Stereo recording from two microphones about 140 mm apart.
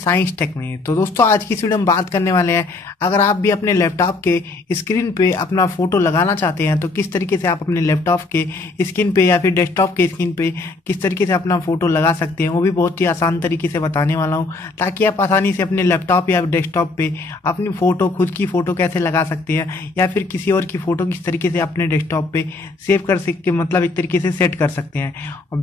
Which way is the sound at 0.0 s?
15° left (ahead or behind).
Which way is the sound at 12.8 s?
20° left (ahead or behind).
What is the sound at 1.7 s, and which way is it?
Speech, 30° left (ahead or behind).